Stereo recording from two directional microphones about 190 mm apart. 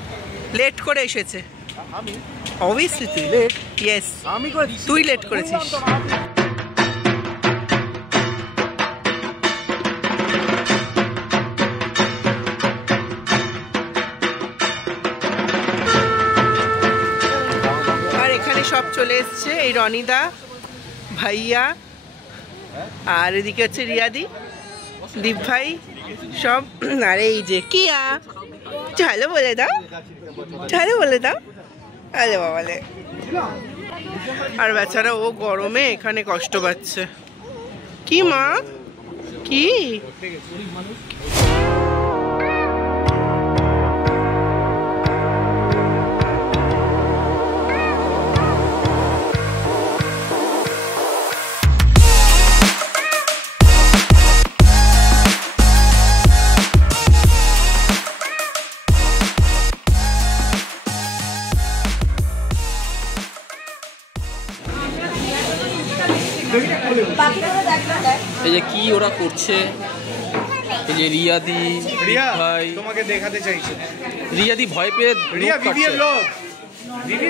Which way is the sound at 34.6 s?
5° right (ahead or behind).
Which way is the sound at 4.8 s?
Centre (ahead or behind).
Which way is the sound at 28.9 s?
Centre (ahead or behind).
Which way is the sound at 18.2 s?
15° left (ahead or behind).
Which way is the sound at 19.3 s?
5° left (ahead or behind).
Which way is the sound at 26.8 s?
10° right (ahead or behind).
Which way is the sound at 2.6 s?
Centre (ahead or behind).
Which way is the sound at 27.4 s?
30° right (ahead or behind).